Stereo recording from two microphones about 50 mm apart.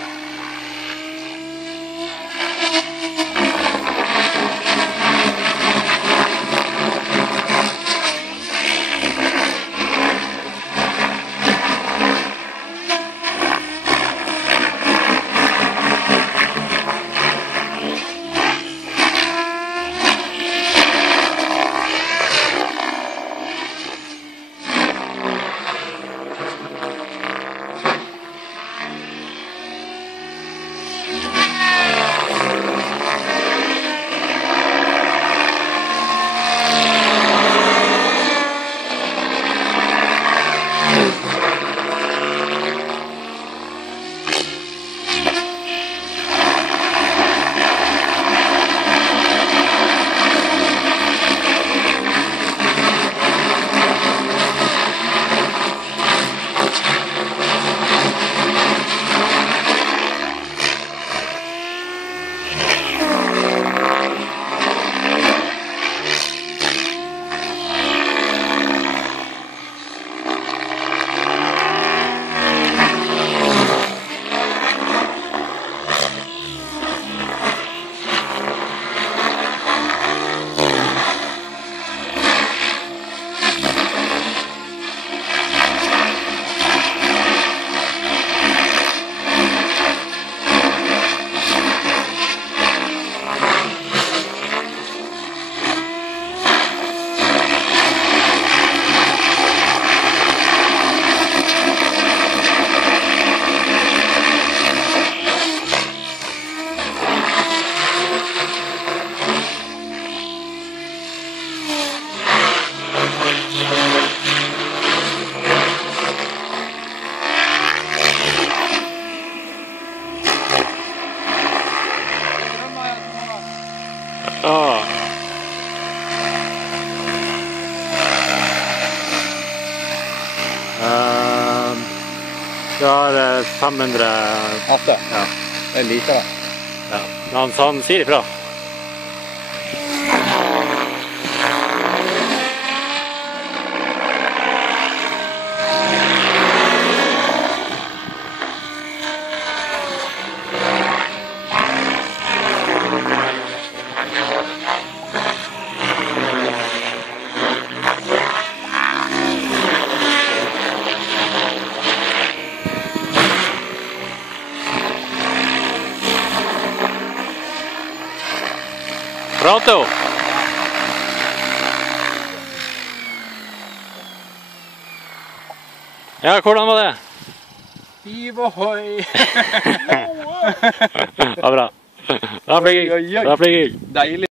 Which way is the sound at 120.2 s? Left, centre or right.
Right.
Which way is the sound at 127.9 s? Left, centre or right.
Right.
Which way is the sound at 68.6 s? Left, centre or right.
Left.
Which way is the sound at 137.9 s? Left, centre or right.
Left.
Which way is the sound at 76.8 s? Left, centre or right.
Left.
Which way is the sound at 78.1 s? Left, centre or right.
Left.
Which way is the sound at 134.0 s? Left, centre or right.
Left.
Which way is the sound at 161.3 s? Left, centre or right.
Left.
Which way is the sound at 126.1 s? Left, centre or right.
Right.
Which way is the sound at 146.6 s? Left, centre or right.
Centre.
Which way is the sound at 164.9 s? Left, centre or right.
Right.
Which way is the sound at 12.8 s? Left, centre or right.
Right.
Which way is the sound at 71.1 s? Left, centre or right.
Centre.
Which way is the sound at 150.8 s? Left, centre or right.
Centre.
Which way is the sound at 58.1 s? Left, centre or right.
Centre.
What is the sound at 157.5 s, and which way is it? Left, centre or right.
Vehicle, centre.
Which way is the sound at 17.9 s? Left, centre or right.
Centre.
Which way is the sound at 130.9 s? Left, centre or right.
Left.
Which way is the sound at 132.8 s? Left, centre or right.
Left.